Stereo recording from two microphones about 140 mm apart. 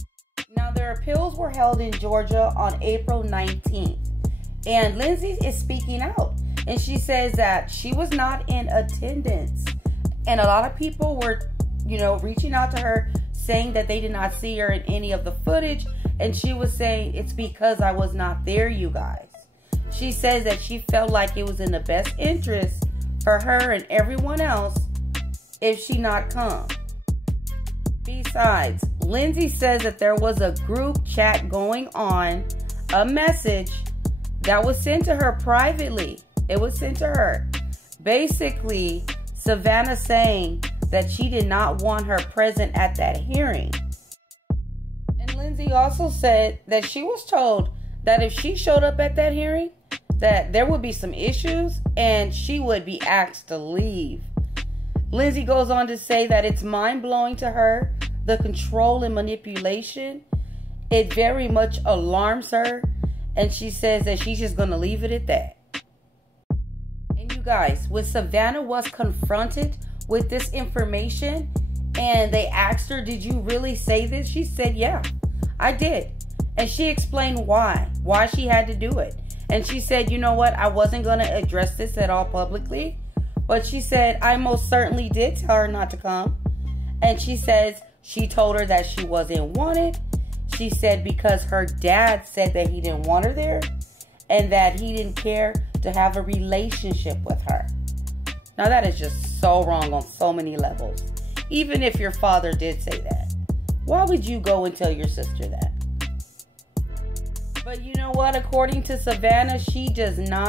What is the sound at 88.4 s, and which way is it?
Music, 15° right (ahead or behind).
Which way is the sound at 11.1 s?
Centre (ahead or behind).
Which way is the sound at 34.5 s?
10° right (ahead or behind).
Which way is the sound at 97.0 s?
25° right (ahead or behind).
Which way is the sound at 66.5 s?
Centre (ahead or behind).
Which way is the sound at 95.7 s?
Centre (ahead or behind).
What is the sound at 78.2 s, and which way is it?
Music, 10° right (ahead or behind).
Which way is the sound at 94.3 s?
15° right (ahead or behind).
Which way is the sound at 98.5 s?
10° right (ahead or behind).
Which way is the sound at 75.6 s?
15° right (ahead or behind).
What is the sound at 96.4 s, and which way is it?
Music, 10° right (ahead or behind).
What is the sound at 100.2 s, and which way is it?
Music, 15° right (ahead or behind).